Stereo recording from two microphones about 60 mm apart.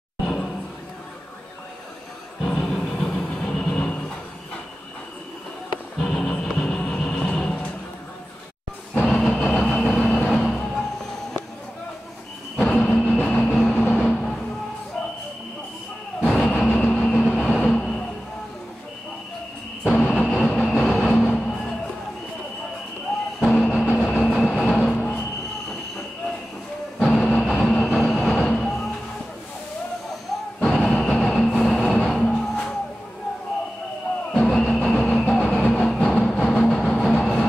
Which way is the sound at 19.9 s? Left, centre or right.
Left.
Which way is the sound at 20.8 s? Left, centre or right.
Centre.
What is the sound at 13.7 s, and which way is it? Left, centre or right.
Train, left.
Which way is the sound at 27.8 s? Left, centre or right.
Centre.